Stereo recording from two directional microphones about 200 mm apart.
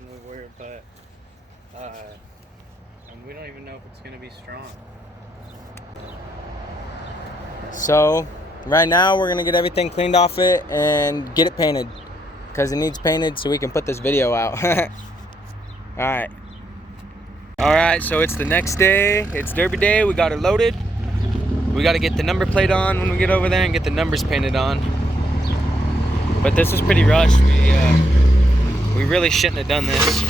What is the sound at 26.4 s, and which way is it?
Speech, 10° left (ahead or behind).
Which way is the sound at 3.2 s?
50° right (ahead or behind).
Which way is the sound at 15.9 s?
10° left (ahead or behind).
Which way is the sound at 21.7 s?
Centre (ahead or behind).